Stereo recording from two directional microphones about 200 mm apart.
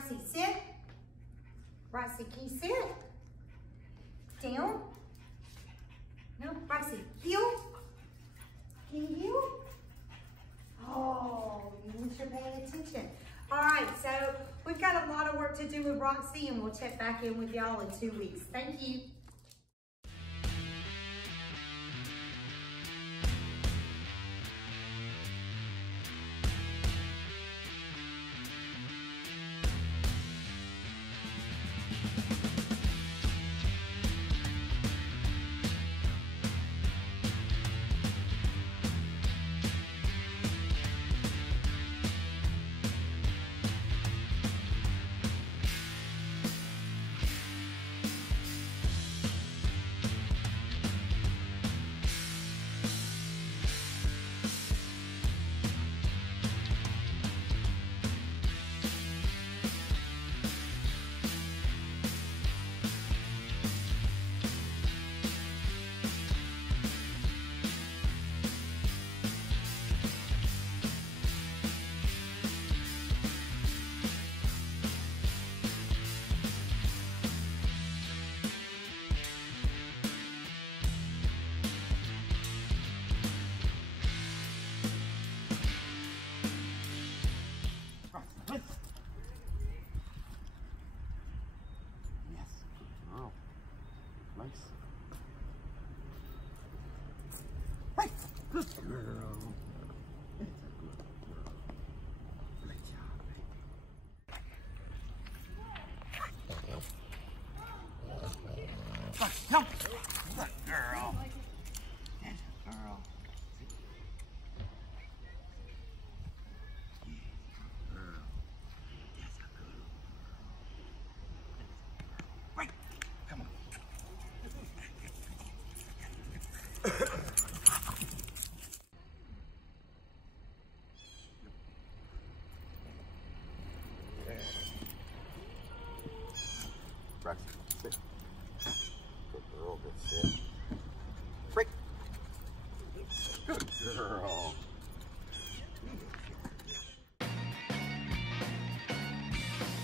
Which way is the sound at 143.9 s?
10° right (ahead or behind).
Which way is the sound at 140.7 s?
Centre (ahead or behind).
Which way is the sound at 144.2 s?
15° left (ahead or behind).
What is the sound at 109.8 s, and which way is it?
Dog, 25° right (ahead or behind).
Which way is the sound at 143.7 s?
10° left (ahead or behind).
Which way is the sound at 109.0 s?
Centre (ahead or behind).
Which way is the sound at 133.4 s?
50° left (ahead or behind).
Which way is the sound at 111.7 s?
Centre (ahead or behind).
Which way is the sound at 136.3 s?
15° left (ahead or behind).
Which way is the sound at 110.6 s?
Centre (ahead or behind).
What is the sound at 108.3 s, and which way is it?
Roaring cats, 15° left (ahead or behind).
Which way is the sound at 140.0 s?
15° left (ahead or behind).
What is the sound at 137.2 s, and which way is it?
Keys jangling, 5° right (ahead or behind).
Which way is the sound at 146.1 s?
Centre (ahead or behind).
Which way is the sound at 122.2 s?
Centre (ahead or behind).